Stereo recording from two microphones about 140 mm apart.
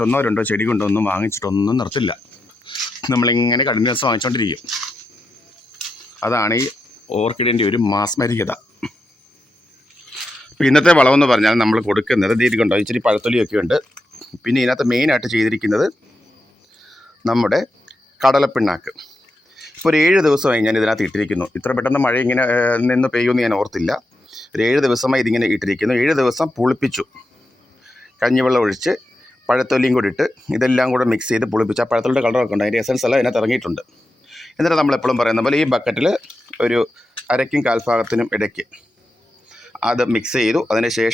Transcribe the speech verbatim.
ഒന്നോ രണ്ടോ ചെടി കൊണ്ടൊന്നും വാങ്ങിച്ചിട്ടൊന്നും നിർത്തില്ല. നമ്മളിങ്ങനെ കണ്ടിന്യൂസ് വാങ്ങിച്ചുകൊണ്ടിരിക്കും. അതാണ് ഈ ഓർക്കിഡിൻ്റെ ഒരു മാസ്മരികത. അപ്പോൾ ഇന്നത്തെ വളമെന്ന് പറഞ്ഞാൽ നമ്മൾ കൊടുക്കുന്നത് ദീർഘമുണ്ടോ ഇച്ചിരി പഴത്തൊലിയൊക്കെ ഉണ്ട്. പിന്നെ ഇതിനകത്ത് മെയിനായിട്ട് ചെയ്തിരിക്കുന്നത് നമ്മുടെ കടലപ്പിണ്ണാക്ക്. ഇപ്പോൾ ഒരു ഏഴ് ദിവസമായി ഞാൻ ഇതിനകത്ത് ഇട്ടിരിക്കുന്നു. ഇത്ര പെട്ടെന്ന് മഴ ഇങ്ങനെ നിന്ന് പെയ്യുമെന്ന് ഞാൻ ഓർത്തില്ല. ഒരു ഏഴ് ദിവസമായി ഇതിങ്ങനെ ഇട്ടിരിക്കുന്നു. ഏഴ് ദിവസം പുളിപ്പിച്ചു, കഞ്ഞിവെള്ളം ഒഴിച്ച് പഴത്തൊലിയും കൂടി ഇട്ട് ഇതെല്ലാം കൂടെ മിക്സ് ചെയ്ത് പുളിപ്പിച്ച്. ആ പഴത്തൊലിയുടെ കളറൊക്കെ ഉണ്ട്, അതിൻ്റെ എസൻസ് എല്ലാം ഇതിനകത്ത് ഇറങ്ങിയിട്ടുണ്ട്. എന്നിട്ട് നമ്മളെപ്പോഴും പറയുന്ന പോലെ ഈ ബക്കറ്റിൽ ഒരു അരയ്ക്കും കാൽഭാഗത്തിനും ഇടയ്ക്ക് അത് മിക്സ് ചെയ്തു. അതിന് ശേഷം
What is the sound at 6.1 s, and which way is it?
Speech, 20° left (ahead or behind).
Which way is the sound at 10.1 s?
5° left (ahead or behind).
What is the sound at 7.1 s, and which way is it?
Speech, 50° left (ahead or behind).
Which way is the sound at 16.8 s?
Centre (ahead or behind).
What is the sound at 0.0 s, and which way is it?
Speech, 10° left (ahead or behind).